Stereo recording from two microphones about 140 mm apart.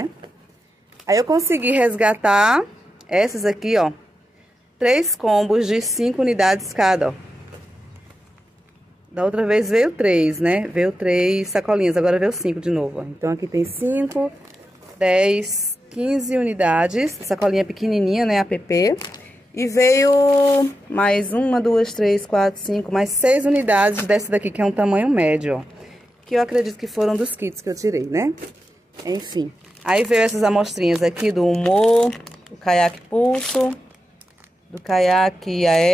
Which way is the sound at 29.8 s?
5° right (ahead or behind).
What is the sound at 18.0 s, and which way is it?
Speech, centre (ahead or behind).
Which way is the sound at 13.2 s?
20° right (ahead or behind).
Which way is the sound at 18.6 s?
25° left (ahead or behind).